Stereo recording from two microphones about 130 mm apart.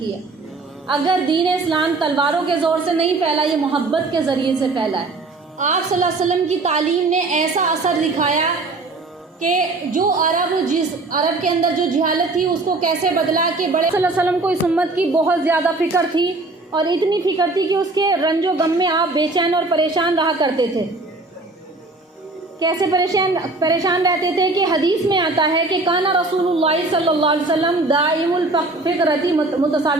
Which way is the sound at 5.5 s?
70° right (ahead or behind).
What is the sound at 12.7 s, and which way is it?
A woman's voice, 90° right.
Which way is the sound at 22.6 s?
30° right (ahead or behind).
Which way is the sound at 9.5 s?
90° right.